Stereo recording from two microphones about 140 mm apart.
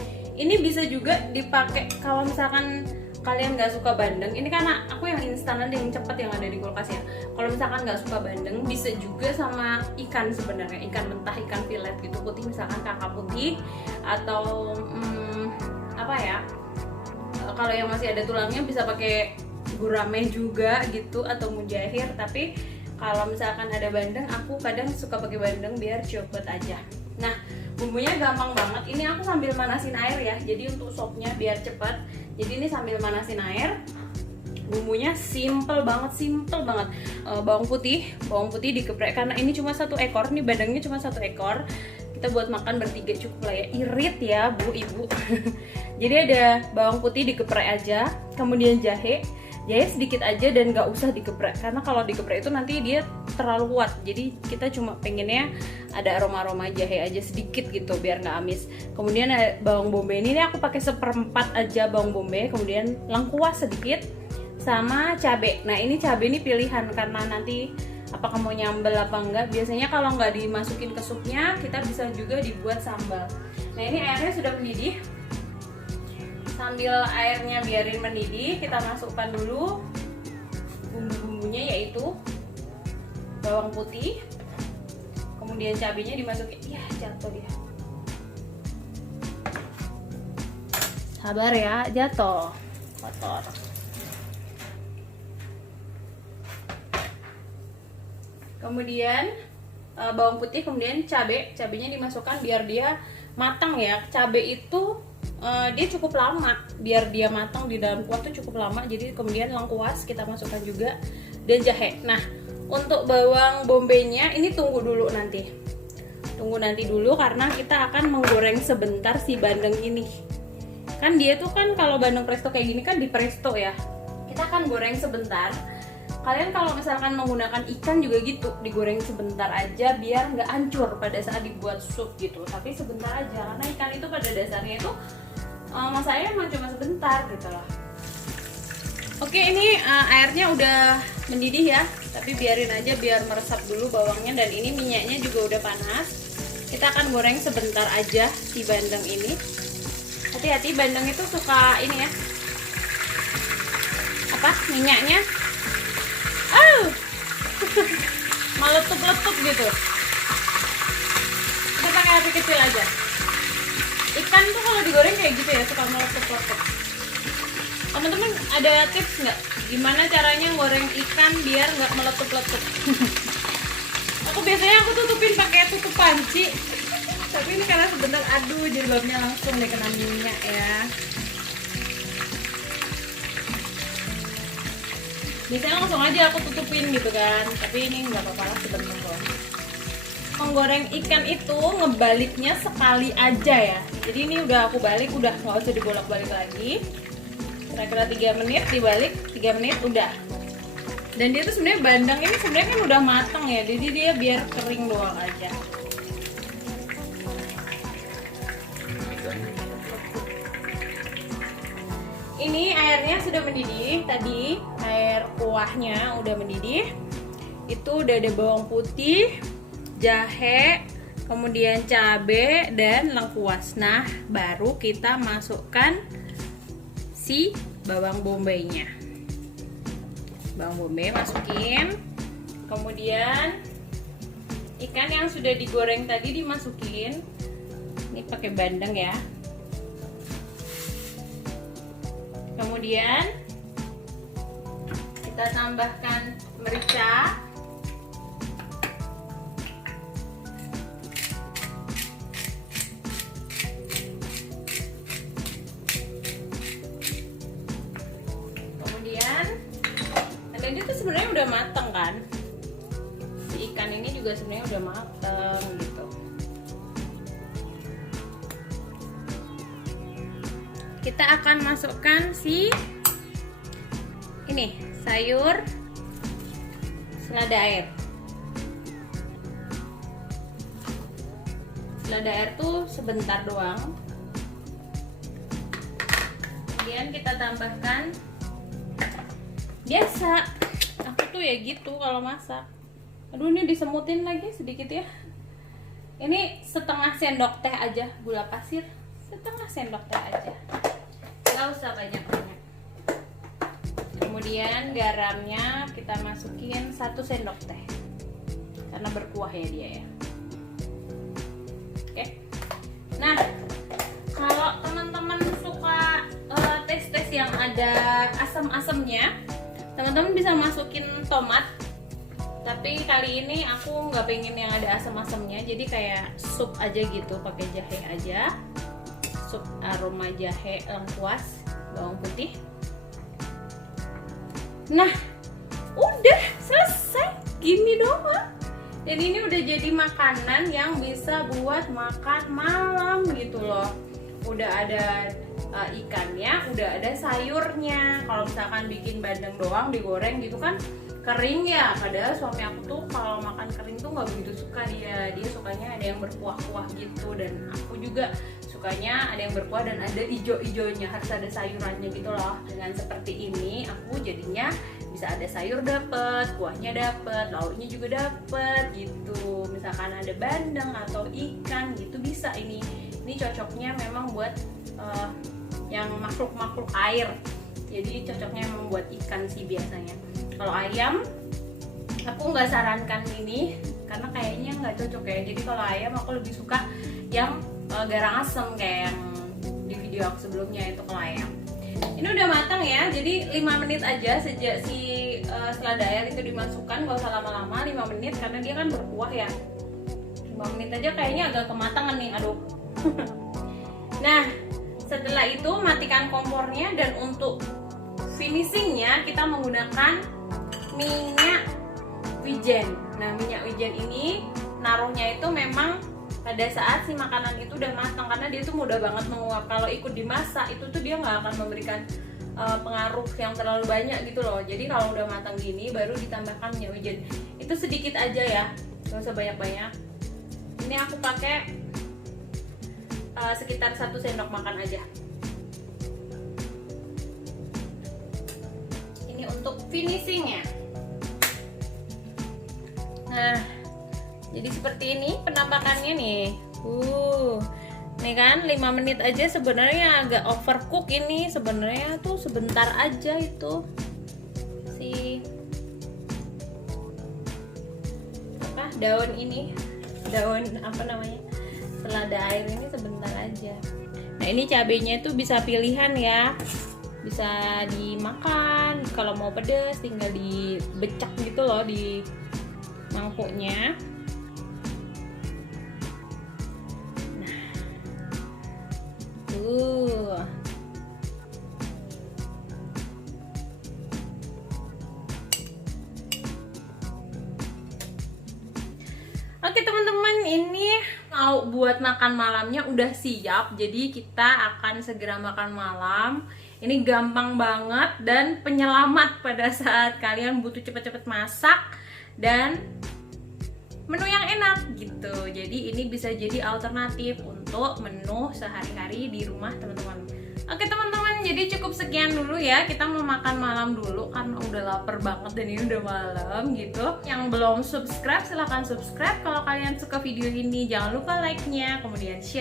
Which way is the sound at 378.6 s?
Centre (ahead or behind).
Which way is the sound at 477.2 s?
Centre (ahead or behind).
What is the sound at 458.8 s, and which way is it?
Music, 35° left (ahead or behind).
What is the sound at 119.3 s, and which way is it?
Speech, 55° left (ahead or behind).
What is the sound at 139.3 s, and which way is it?
Speech, 55° left (ahead or behind).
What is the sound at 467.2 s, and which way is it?
Music, 40° left (ahead or behind).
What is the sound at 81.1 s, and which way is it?
Music, centre (ahead or behind).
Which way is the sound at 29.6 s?
20° left (ahead or behind).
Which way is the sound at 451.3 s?
50° left (ahead or behind).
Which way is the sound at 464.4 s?
45° left (ahead or behind).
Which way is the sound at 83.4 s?
Centre (ahead or behind).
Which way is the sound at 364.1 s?
Centre (ahead or behind).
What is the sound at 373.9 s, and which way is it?
A woman's voice, centre (ahead or behind).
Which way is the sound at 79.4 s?
Centre (ahead or behind).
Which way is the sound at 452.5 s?
35° left (ahead or behind).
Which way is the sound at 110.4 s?
Centre (ahead or behind).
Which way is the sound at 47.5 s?
10° left (ahead or behind).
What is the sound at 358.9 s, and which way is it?
A woman's voice, centre (ahead or behind).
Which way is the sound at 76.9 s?
Centre (ahead or behind).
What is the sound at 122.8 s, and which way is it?
A woman's voice, 25° left (ahead or behind).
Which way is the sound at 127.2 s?
Centre (ahead or behind).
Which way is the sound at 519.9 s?
Centre (ahead or behind).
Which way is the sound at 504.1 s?
Centre (ahead or behind).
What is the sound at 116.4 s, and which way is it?
A woman's voice, 30° left (ahead or behind).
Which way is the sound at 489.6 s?
15° left (ahead or behind).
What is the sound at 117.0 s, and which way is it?
A woman's voice, 45° left (ahead or behind).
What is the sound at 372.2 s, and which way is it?
A woman's voice, centre (ahead or behind).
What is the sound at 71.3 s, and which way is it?
A woman's voice, centre (ahead or behind).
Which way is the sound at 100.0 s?
20° left (ahead or behind).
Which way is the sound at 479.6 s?
50° left (ahead or behind).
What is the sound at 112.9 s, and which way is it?
A woman's voice, 35° left (ahead or behind).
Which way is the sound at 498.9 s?
5° right (ahead or behind).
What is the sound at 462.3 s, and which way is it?
Speech, 25° left (ahead or behind).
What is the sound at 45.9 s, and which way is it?
A woman's voice, 15° left (ahead or behind).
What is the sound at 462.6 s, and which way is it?
Music, centre (ahead or behind).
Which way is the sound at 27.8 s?
Centre (ahead or behind).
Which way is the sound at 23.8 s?
Centre (ahead or behind).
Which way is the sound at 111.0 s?
Centre (ahead or behind).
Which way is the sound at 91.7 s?
Centre (ahead or behind).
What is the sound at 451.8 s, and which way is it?
A woman's voice, 50° left (ahead or behind).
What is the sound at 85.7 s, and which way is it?
Music, centre (ahead or behind).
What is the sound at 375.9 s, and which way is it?
A woman's voice, centre (ahead or behind).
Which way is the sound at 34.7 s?
Centre (ahead or behind).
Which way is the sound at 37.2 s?
5° left (ahead or behind).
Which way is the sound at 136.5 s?
Centre (ahead or behind).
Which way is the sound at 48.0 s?
Centre (ahead or behind).